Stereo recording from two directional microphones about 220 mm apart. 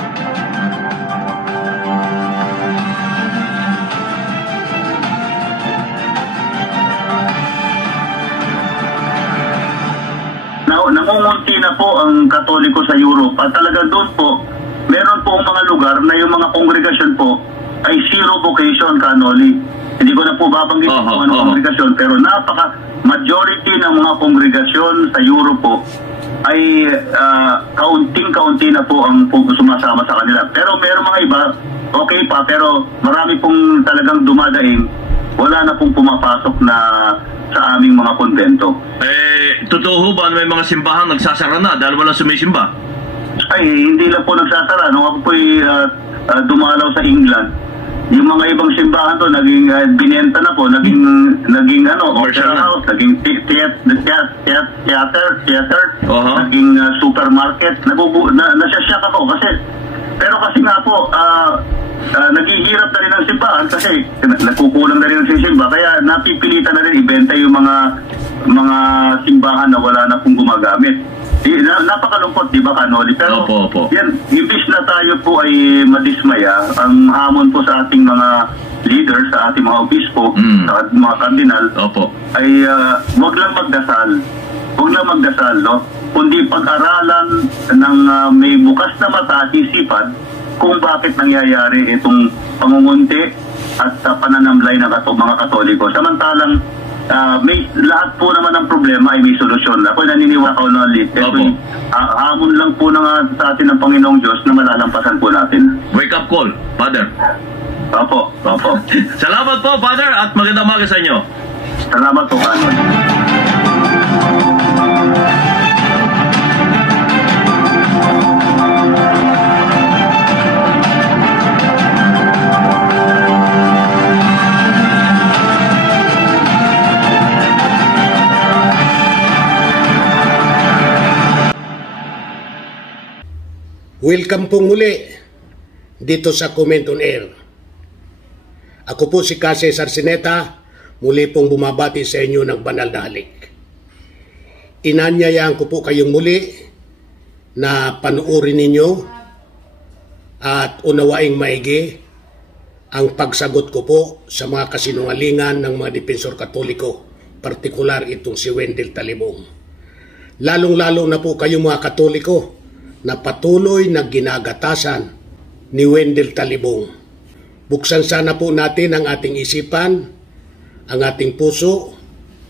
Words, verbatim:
Namumunti na po ang Katoliko sa Europe at talaga doon po, meron po mga lugar na yung mga kongregasyon po ay zero vocation canoli. Hindi ko na po babanggit uh -huh, kung anong uh -huh. kongregasyon, pero napaka majority ng mga kongregasyon sa Europe po ay uh, kaunting-kaunti na po ang sumasama sa kanila. Pero meron mga iba, okay pa, pero marami pong talagang dumadaing, wala na pong pumapasok na sa aming mga kontento. Eh, totoo ba na may mga simbahan nagsasara na dahil walang sumisimba? Ay, hindi lang po nagsasara. Nung ako po'y uh, uh, dumalaw sa England, yung mga ibang simbahan to naging uh, binenta na po, naging naging ano, opera house, naging theater, theater, theater, uh -huh. naging uh, supermarket. Nabubu na nasasyak ako kasi pero kasi nga po uh, uh, naghihirap na rin ang simbahan kasi nagkukulang na rin ang simba, kaya napipilitan na rin ibenta yung mga mga simbahan na wala na pong gumagamit. Di, na, napakalungkot, di ba, Kanoli? Pero opo, opo. Yan, imbis na tayo po ay madismaya, ang hamon po sa ating mga leaders, sa ating mga obispo, mm. sa ating mga kardinal, opo. ay uh, wag lang magdasal. Wag lang magdasal, no? Kundi pag-aralan ng uh, may bukas na mata at isipan kung bakit nangyayari itong pangungunti at uh, pananamlay ng kato, mga Katoliko. Samantalang uh, may, lahat po naman ng problema ay may solusyon. Ako naniniwala ko na ulit. Ito uh, hamon lang po ng, uh, sa atin ng Panginoong Diyos na malalampasan po natin. Wake up call, Father. Opo, opo. Salamat po, Father, at magandang umaga sa inyo. Salamat po, Father. Welcome po muli dito sa Comment on Air. Ako po si Kase Sarcineta, muli pong bumabati sa inyo ng banal na halik. Inanyayaan ko po kayong muli na panuorin ninyo at unawaing maigi ang pagsagot ko po sa mga kasinungalingan ng mga depensor Katoliko, partikular itong si Wendell Talibong. Lalong-lalo na po kayong mga Katoliko na patuloy na ginagatasan ni Wendell Talibong. Buksan sana po natin ang ating isipan, ang ating puso,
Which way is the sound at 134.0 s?
Centre (ahead or behind).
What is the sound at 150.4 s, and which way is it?
A man's voice, 5° left (ahead or behind).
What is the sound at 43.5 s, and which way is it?
Speech, 15° right (ahead or behind).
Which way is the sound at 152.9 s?
5° left (ahead or behind).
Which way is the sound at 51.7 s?
15° right (ahead or behind).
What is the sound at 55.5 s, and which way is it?
Speech, 15° right (ahead or behind).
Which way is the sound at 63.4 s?
15° right (ahead or behind).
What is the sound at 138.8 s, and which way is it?
A man's voice, centre (ahead or behind).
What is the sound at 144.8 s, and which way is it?
A man's voice, centre (ahead or behind).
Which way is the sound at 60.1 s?
15° right (ahead or behind).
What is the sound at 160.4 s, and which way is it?
Speech, 5° left (ahead or behind).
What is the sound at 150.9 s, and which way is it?
Speech, 5° left (ahead or behind).